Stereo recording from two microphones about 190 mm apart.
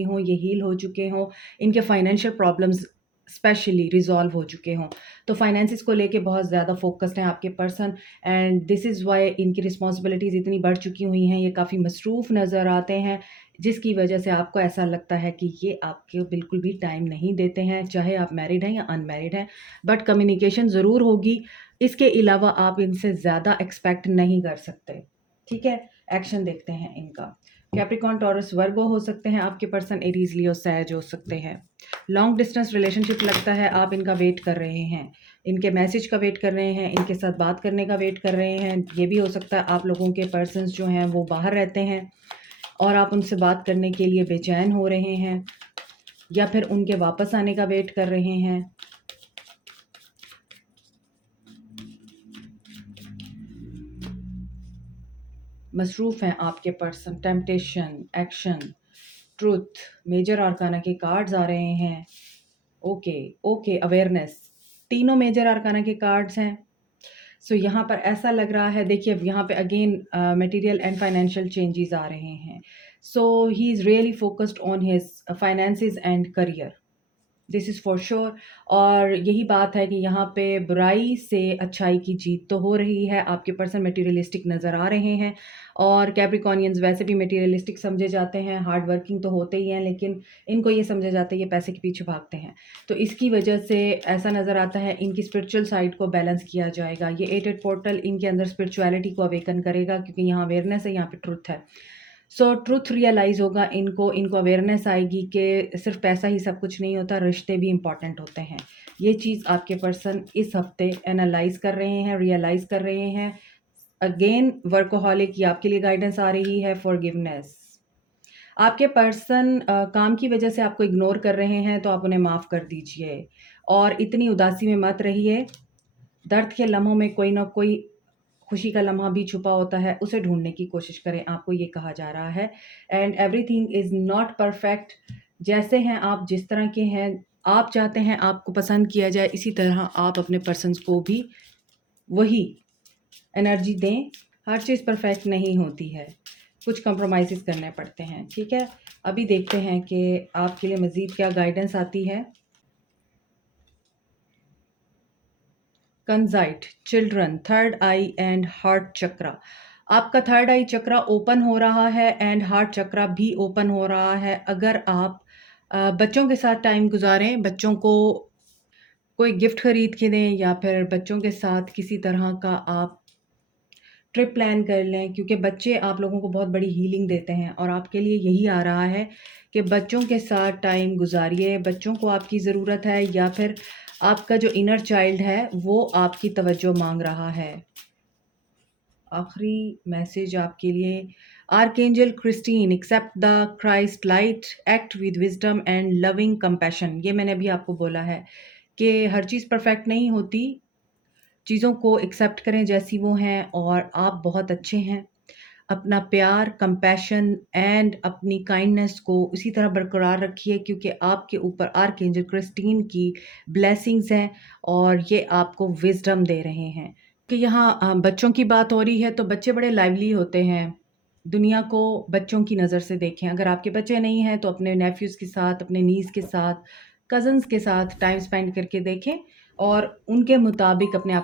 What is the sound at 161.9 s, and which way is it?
Speech, 55° right (ahead or behind).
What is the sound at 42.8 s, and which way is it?
Speech, 55° right (ahead or behind).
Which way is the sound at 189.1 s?
55° right (ahead or behind).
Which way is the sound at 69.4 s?
55° right (ahead or behind).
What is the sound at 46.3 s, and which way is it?
Speech, 55° right (ahead or behind).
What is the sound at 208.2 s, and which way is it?
Speech, 55° right (ahead or behind).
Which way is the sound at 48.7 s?
30° right (ahead or behind).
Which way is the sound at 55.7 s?
60° right (ahead or behind).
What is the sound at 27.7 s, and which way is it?
A woman's voice, 55° right (ahead or behind).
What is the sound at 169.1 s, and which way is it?
Speech, 60° right (ahead or behind).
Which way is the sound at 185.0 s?
55° right (ahead or behind).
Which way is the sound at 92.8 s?
55° right (ahead or behind).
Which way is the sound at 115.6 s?
60° right (ahead or behind).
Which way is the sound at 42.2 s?
25° right (ahead or behind).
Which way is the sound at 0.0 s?
60° right (ahead or behind).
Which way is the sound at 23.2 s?
55° right (ahead or behind).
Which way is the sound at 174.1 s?
55° right (ahead or behind).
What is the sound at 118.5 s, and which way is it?
Speech, 55° right (ahead or behind).